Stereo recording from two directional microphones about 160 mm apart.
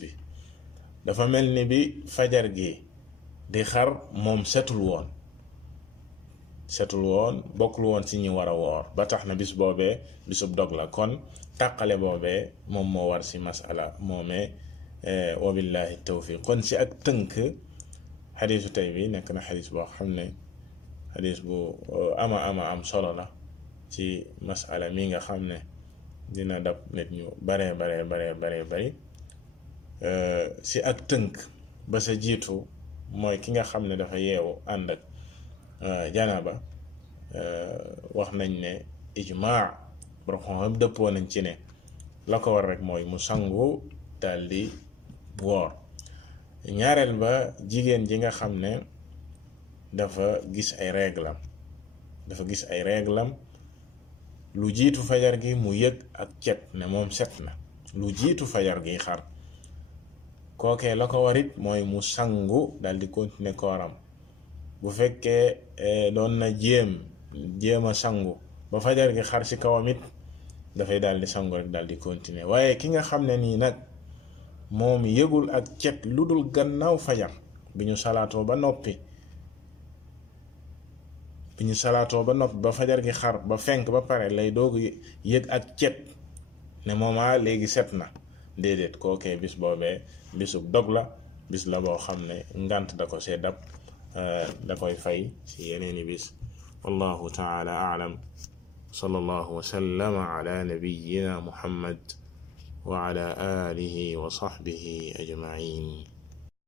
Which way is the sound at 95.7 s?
25° left (ahead or behind).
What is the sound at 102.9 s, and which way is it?
Speech, 20° left (ahead or behind).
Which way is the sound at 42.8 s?
40° left (ahead or behind).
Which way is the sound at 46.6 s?
40° left (ahead or behind).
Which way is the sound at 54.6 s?
40° left (ahead or behind).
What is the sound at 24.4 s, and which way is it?
Speech, 40° left (ahead or behind).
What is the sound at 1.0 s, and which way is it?
Speech, 40° left (ahead or behind).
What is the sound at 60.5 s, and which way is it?
Speech, 40° left (ahead or behind).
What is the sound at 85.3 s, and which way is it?
Speech, 40° left (ahead or behind).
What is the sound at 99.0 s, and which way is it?
A man's voice, 15° right (ahead or behind).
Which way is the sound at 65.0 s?
40° left (ahead or behind).